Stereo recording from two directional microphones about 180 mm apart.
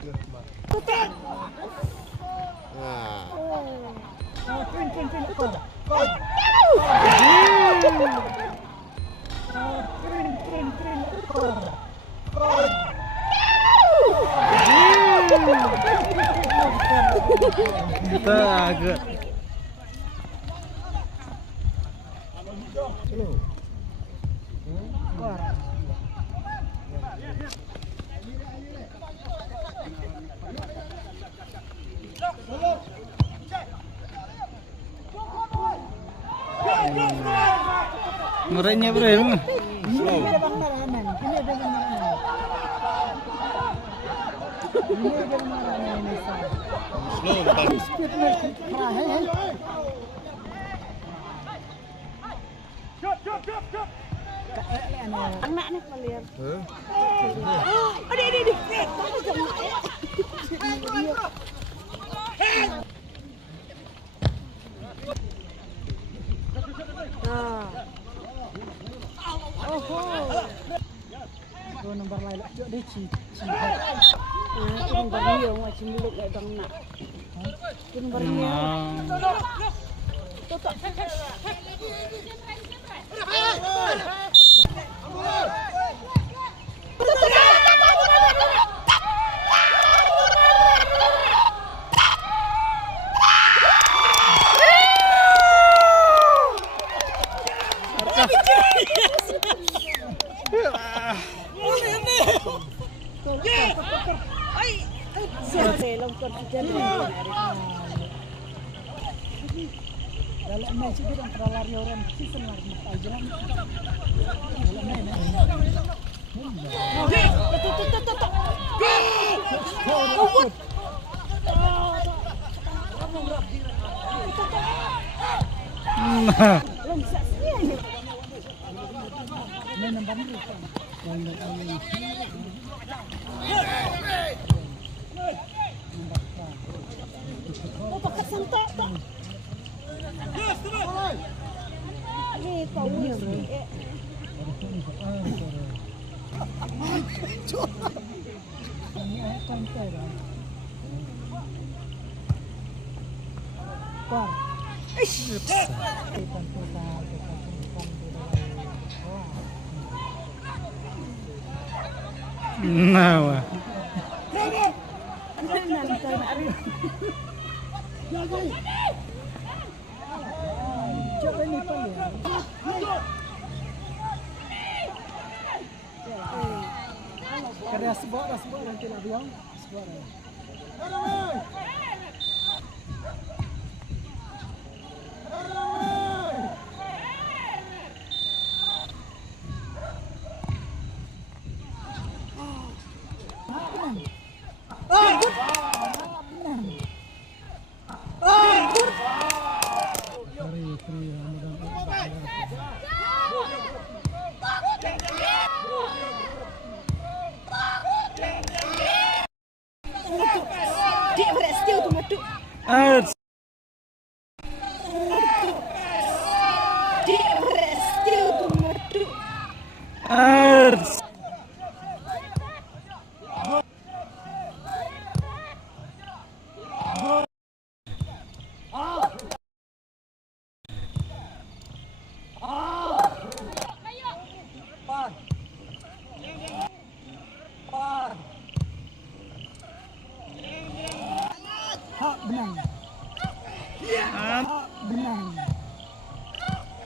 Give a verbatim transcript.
Nah. Oh, twin, twin, twin. Come. Come. Oh, twin, twin, twin. Come. Come. Kita agak. Slow. Keluar. Murahnya berapa? Slow. Ini ada bang Maranan. Ini ada bang Maranan. Ini ada bang Maranan. Slow, bang. Speed merah. Jump, jump, jump, jump. Anak nih melihat. Oh, ada ini di. Nah. Oh, dua nomor lain jok deh ci. Nah, itu nomor dia macam dulu kayak dang nak. Itu nomor dia. Tutup. Dalam match itu kan terlari orang season lari aja. Dalam match. Tutup tutup tutup. Go. Nah. Main nomor ni. Oh, pakai santai tak? Ni tahu ni. Ini santai dah. Kau. Ish. Nah. Coba ni pun ya. Kerja sebab, sebab nanti nak biang, sebab. Ah, di rescue tu madu. Ah. Benang. Ya, benang.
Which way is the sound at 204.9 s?
60° left (ahead or behind).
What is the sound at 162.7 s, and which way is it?
Speech, 5° left (ahead or behind).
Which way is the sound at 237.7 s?
Centre (ahead or behind).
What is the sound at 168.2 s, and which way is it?
Speech, 30° right (ahead or behind).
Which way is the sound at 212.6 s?
10° left (ahead or behind).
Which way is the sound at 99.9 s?
35° right (ahead or behind).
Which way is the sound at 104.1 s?
45° right (ahead or behind).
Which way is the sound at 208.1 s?
65° left (ahead or behind).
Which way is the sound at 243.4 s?
55° left (ahead or behind).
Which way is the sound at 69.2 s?
Centre (ahead or behind).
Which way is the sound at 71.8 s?
30° right (ahead or behind).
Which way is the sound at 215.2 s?
50° left (ahead or behind).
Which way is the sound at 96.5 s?
45° right (ahead or behind).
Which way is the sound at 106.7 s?
10° left (ahead or behind).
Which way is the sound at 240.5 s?
55° left (ahead or behind).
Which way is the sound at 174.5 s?
40° right (ahead or behind).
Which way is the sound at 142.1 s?
20° right (ahead or behind).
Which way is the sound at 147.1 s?
20° right (ahead or behind).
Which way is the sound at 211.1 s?
45° right (ahead or behind).